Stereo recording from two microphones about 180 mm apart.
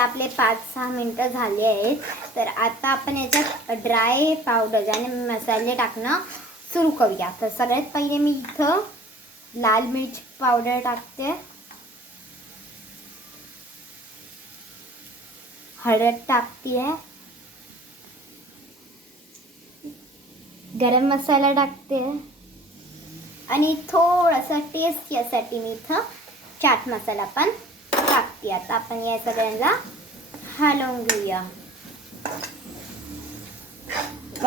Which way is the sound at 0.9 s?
10° left (ahead or behind).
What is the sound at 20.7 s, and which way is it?
A woman's voice, 30° right (ahead or behind).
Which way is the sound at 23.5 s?
15° left (ahead or behind).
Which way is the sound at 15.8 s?
15° left (ahead or behind).